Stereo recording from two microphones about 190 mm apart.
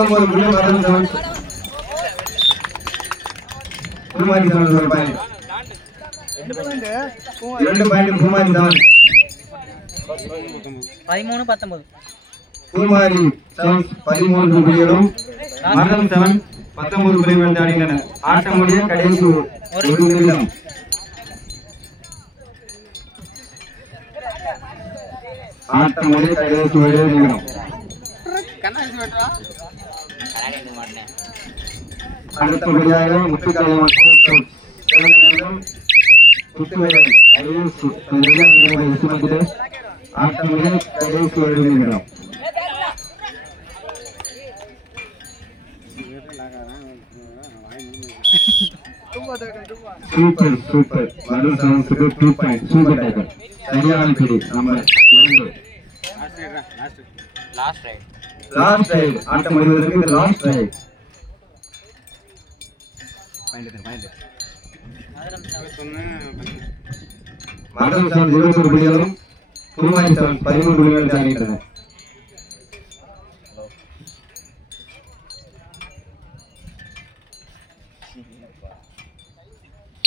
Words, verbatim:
ரெண்டு பாயிண்ட் பூமாரி தான் பதிமூணு பத்தொன்பது பூமாரி பதிமூன்று புள்ளிகளும் மரணம் செவன் பத்தொன்பது புள்ளிகள் தாண்டின ஆட்டமுடைய கடைசி ஒரு நிமிடம் ஆட்டமுடைய கடைசி ஒரு நிமிடம் அடுத்தபடியாக முத்துக்காலம் ஆட்டமுடைய கடைசி ஒரு நிமிடம் சூப்பர் சூப்பர் மரண சமத்துக்கு டூ பாயிண்ட் சூப்பர் டைகர் சரியான பிடி நம்பர் இரண்டு லாஸ்ட் ரைட் லாஸ்ட் ரைட் ஆட்டம் முடிவதற்கு இது லாஸ்ட் ரைட் பாயிண்ட் பாயிண்ட் மரண சமம் இருபது புள்ளிகளும் பூமாரி சமம் பதிமூன்று புள்ளிகள் தாங்கின்றன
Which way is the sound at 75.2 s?
50° left (ahead or behind).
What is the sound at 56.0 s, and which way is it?
Wind chime, 50° left (ahead or behind).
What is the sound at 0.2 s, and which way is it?
Speech, 35° left (ahead or behind).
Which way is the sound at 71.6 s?
55° left (ahead or behind).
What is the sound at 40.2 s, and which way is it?
A man's voice, 25° left (ahead or behind).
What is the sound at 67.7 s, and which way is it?
A man's voice, 35° left (ahead or behind).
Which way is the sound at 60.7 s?
55° left (ahead or behind).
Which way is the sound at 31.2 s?
50° left (ahead or behind).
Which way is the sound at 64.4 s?
50° left (ahead or behind).